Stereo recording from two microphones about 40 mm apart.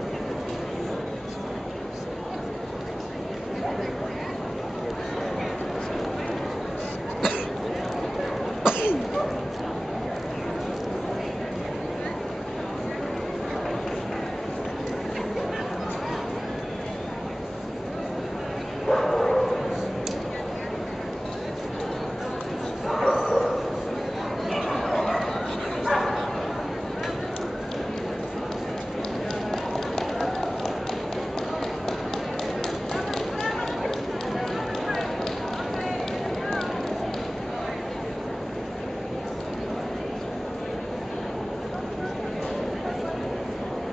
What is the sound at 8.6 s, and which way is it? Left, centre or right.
Cough, right.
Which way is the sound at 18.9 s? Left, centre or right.
Centre.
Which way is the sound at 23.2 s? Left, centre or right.
Centre.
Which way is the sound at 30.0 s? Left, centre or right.
Centre.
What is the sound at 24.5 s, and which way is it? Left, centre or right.
Chatter, centre.